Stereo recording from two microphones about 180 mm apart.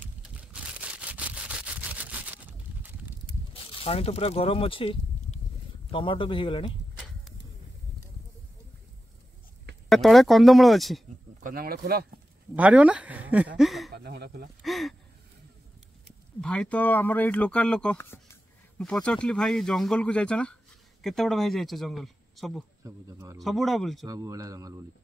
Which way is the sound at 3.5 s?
30° left (ahead or behind).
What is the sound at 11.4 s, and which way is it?
Speech, 55° right (ahead or behind).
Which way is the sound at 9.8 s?
Centre (ahead or behind).